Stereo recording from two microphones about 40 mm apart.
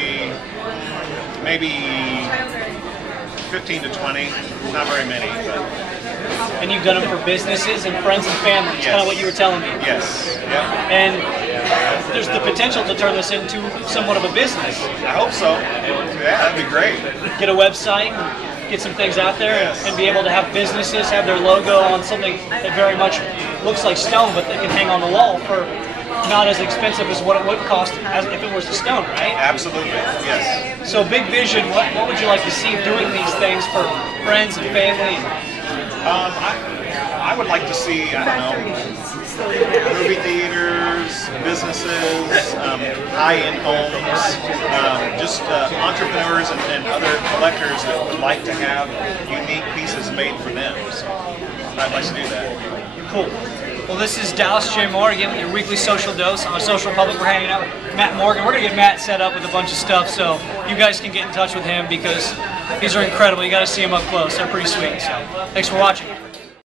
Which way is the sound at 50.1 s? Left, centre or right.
Centre.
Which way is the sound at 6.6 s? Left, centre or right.
Centre.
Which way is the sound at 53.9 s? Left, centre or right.
Centre.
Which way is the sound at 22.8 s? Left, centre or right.
Centre.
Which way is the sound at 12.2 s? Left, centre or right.
Centre.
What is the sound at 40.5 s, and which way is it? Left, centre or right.
Music, centre.